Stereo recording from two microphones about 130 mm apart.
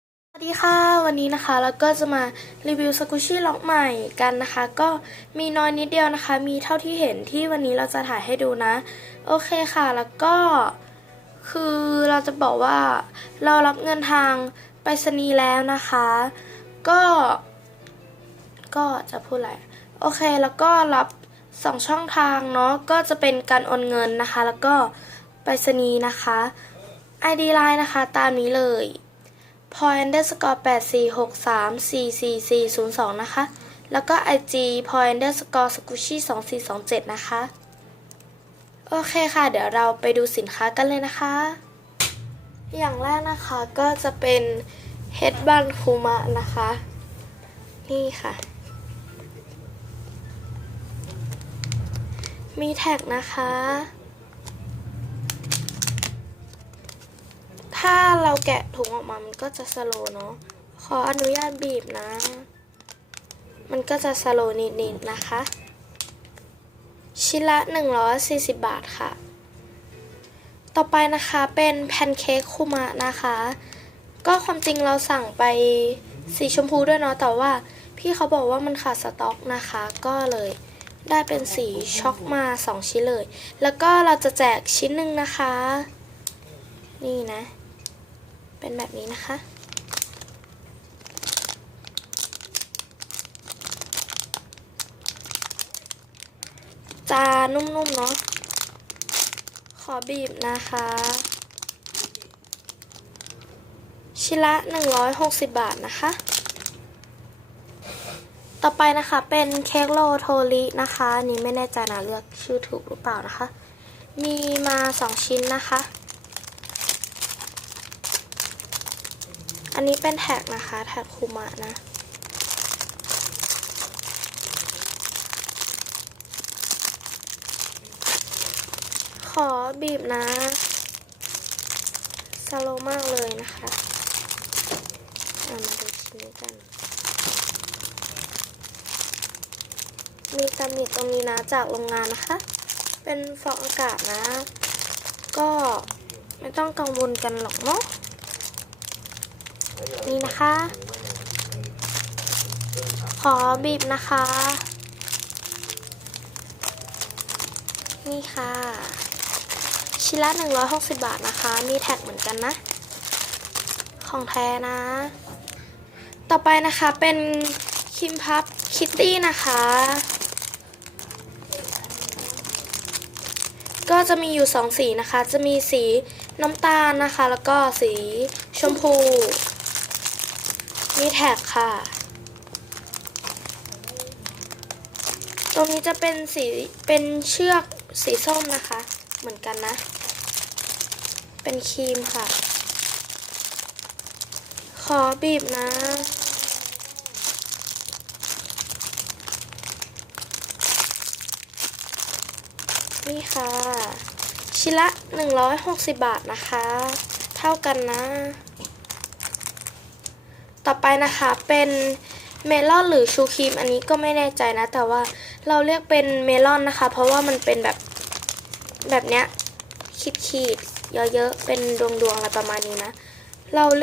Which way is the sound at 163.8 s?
5° left (ahead or behind).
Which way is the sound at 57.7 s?
5° right (ahead or behind).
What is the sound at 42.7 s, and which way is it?
A child's voice, 15° left (ahead or behind).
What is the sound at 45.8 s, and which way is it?
A woman's voice, 20° left (ahead or behind).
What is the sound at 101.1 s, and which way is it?
Crumpling, 25° right (ahead or behind).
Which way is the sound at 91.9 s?
35° right (ahead or behind).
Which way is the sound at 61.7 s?
5° right (ahead or behind).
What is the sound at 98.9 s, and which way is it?
Crumpling, 10° right (ahead or behind).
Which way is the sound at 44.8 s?
Centre (ahead or behind).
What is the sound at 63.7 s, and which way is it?
Speech, 5° right (ahead or behind).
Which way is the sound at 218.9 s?
5° right (ahead or behind).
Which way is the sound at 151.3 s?
30° right (ahead or behind).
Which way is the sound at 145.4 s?
15° right (ahead or behind).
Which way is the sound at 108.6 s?
Centre (ahead or behind).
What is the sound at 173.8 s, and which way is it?
Speech, centre (ahead or behind).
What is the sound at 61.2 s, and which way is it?
A child's voice, 25° right (ahead or behind).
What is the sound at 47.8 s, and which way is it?
Speech, 5° right (ahead or behind).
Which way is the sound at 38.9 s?
Centre (ahead or behind).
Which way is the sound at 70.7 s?
5° left (ahead or behind).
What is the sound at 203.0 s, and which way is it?
Speech, 5° right (ahead or behind).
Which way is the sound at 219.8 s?
5° right (ahead or behind).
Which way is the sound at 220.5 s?
5° right (ahead or behind).